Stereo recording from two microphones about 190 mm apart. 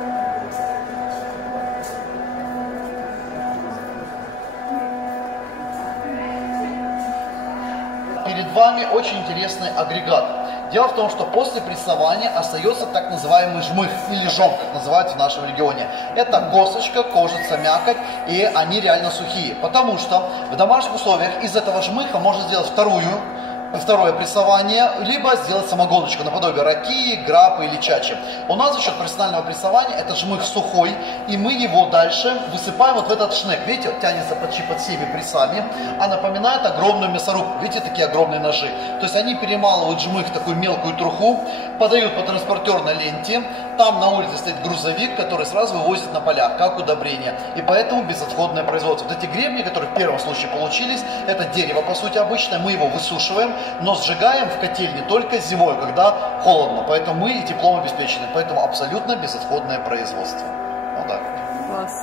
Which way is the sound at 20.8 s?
25° right (ahead or behind).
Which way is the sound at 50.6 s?
20° right (ahead or behind).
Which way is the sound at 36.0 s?
20° right (ahead or behind).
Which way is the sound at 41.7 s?
25° right (ahead or behind).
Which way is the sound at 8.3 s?
25° right (ahead or behind).